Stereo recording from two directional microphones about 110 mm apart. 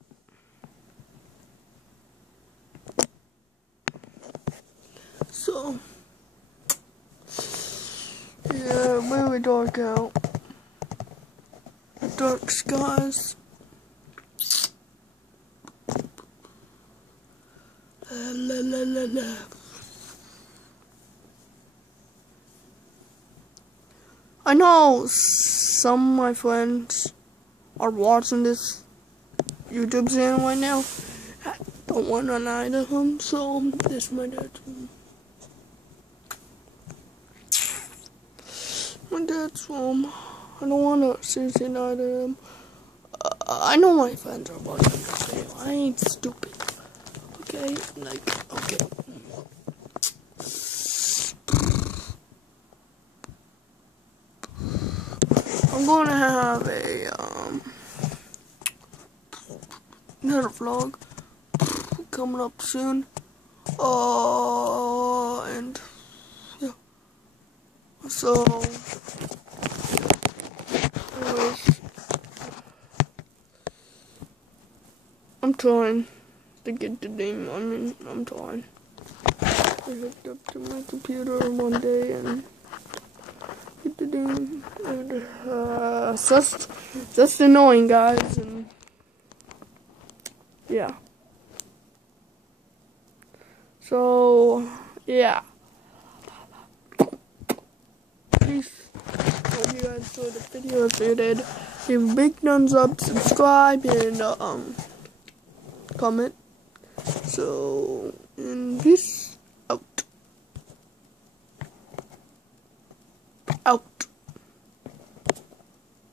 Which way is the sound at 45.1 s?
20° left (ahead or behind).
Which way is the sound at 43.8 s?
10° left (ahead or behind).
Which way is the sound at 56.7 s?
30° right (ahead or behind).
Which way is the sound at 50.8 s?
5° left (ahead or behind).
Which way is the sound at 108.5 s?
5° right (ahead or behind).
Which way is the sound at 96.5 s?
15° right (ahead or behind).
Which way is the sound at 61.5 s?
15° left (ahead or behind).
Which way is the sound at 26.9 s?
5° right (ahead or behind).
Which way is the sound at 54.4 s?
Centre (ahead or behind).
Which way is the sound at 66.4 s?
15° left (ahead or behind).